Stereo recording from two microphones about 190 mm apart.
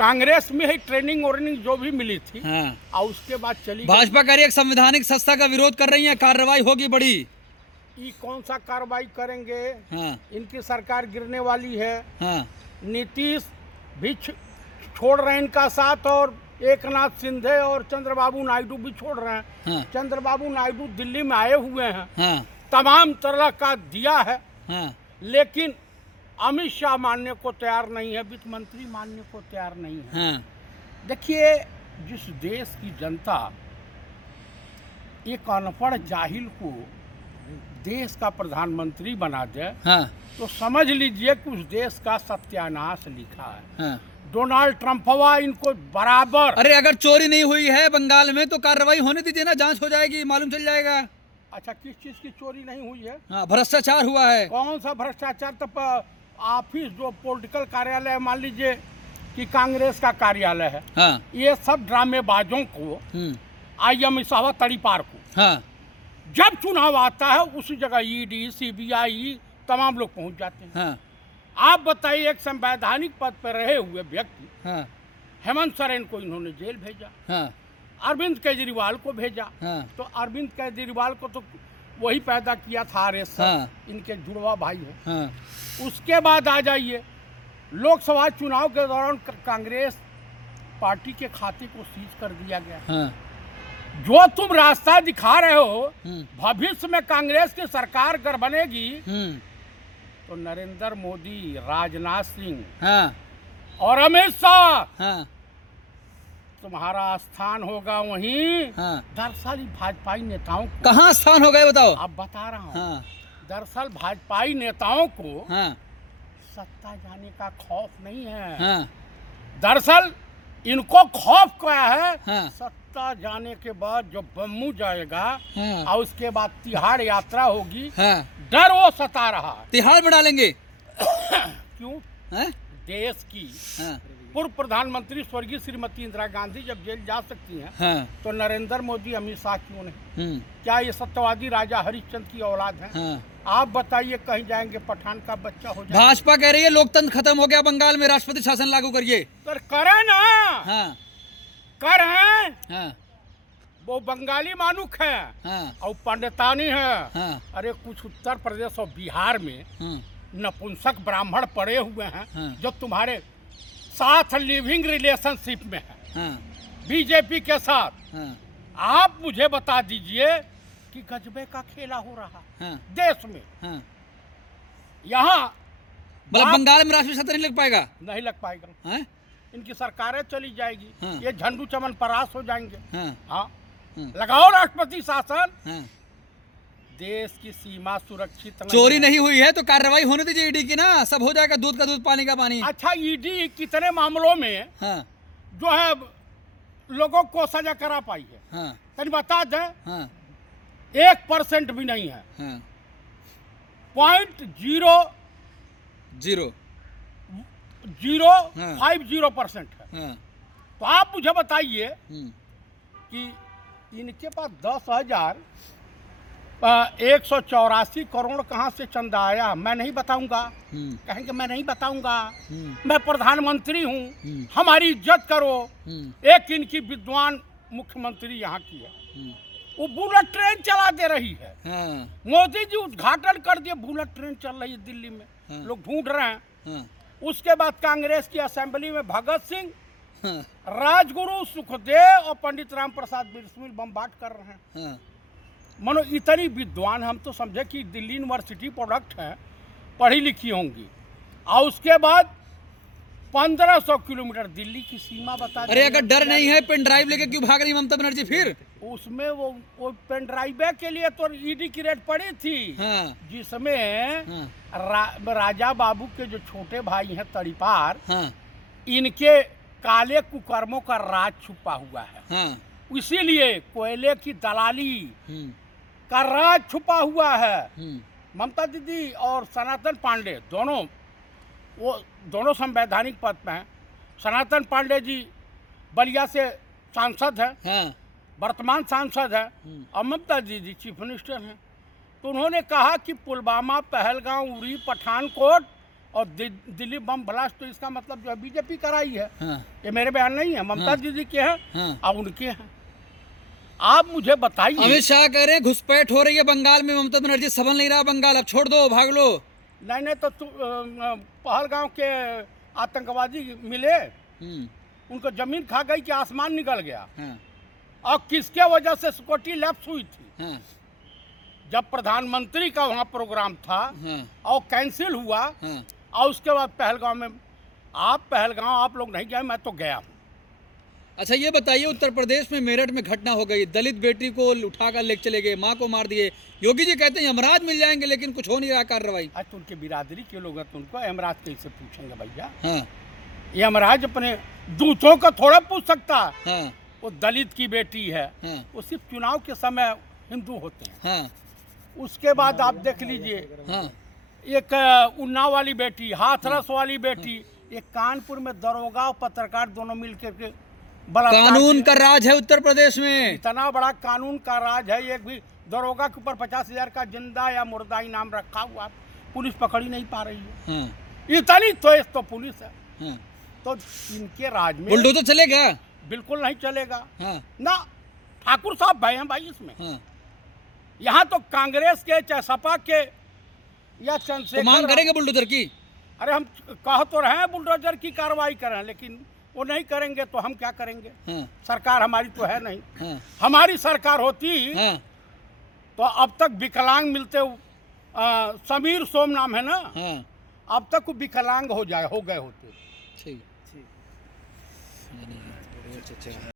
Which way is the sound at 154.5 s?
5° left (ahead or behind).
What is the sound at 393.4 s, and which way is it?
Speech, 10° left (ahead or behind).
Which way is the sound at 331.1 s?
55° left (ahead or behind).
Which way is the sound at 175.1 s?
10° left (ahead or behind).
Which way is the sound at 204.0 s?
10° left (ahead or behind).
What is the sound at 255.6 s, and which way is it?
A man's voice, 60° left (ahead or behind).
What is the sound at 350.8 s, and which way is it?
A man's voice, 60° left (ahead or behind).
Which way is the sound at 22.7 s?
10° left (ahead or behind).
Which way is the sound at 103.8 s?
10° left (ahead or behind).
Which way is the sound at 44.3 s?
10° left (ahead or behind).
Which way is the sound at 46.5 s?
65° left (ahead or behind).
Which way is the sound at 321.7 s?
10° left (ahead or behind).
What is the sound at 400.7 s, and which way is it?
Speech, 15° left (ahead or behind).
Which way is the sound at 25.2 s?
10° left (ahead or behind).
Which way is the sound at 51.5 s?
10° left (ahead or behind).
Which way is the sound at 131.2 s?
10° left (ahead or behind).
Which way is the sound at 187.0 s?
5° left (ahead or behind).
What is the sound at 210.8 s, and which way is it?
A man's voice, 10° left (ahead or behind).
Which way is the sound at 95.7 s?
10° left (ahead or behind).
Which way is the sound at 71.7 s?
10° left (ahead or behind).